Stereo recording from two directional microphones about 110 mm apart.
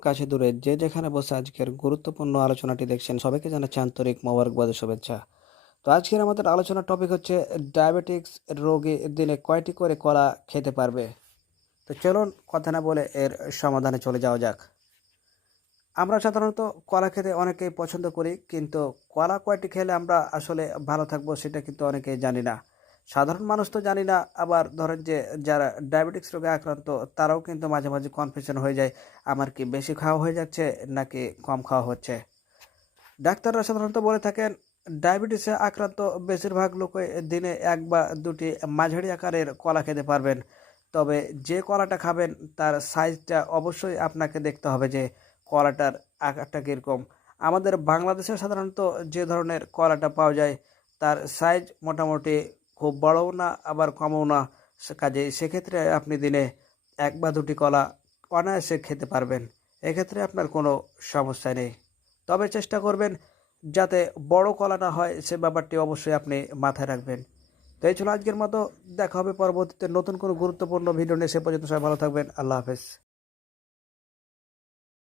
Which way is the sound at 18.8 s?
25° left (ahead or behind).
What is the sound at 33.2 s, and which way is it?
A man's voice, 25° left (ahead or behind).